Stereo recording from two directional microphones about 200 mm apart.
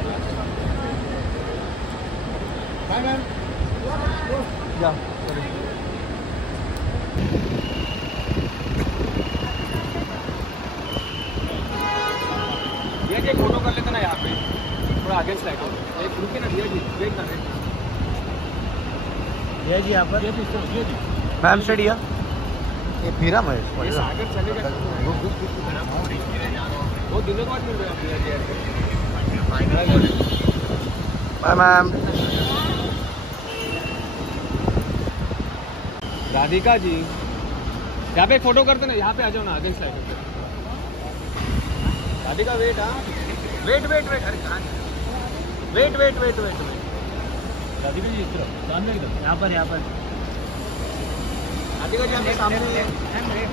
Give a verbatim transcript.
Bye, ma'am. Yeah. Sorry. ये एक photo कर लेते ना यहाँ पे, थोड़ा आगे स्लाइड हो। एक रुके ना भैया जी, वेट कर रहे हैं। भैया जी यहाँ पर। भैया जी। मैम स्टडी है। ये फिरा मैं इसको। ये आगे चलेगा। वो दिनों बाद मिल रहा है भैया जी। Bye ma'am. राधिका जी, यहाँ पे एक फोटो करते ना, यहाँ पे आ जाओ ना, आगे स्लाइड होते। राधिका वेट, हाँ वेट वेट वेट अरे कहाँ wait wait wait wait wait Radhika ji इस तरफ सामने, यहाँ पर यहाँ पर राधिका जी आपके सामने।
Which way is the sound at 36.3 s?
45° left (ahead or behind).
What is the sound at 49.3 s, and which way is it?
Speech, 35° right (ahead or behind).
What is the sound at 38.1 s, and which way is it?
Speech, 45° left (ahead or behind).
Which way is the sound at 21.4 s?
5° left (ahead or behind).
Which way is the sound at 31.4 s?
10° left (ahead or behind).